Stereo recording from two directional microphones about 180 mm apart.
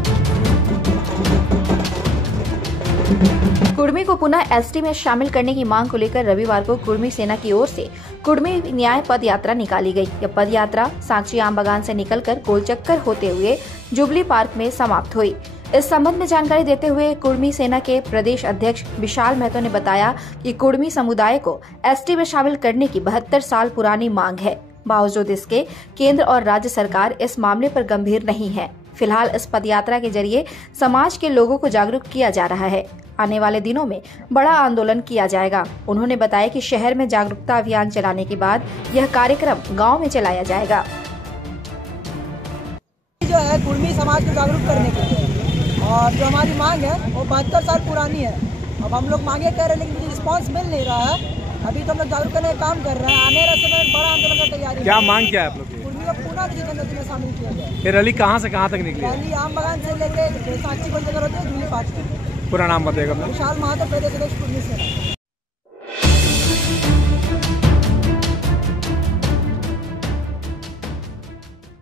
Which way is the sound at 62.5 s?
10° right (ahead or behind).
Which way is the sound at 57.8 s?
10° right (ahead or behind).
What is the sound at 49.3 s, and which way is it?
Speech, 30° right (ahead or behind).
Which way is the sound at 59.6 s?
35° right (ahead or behind).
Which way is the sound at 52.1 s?
30° right (ahead or behind).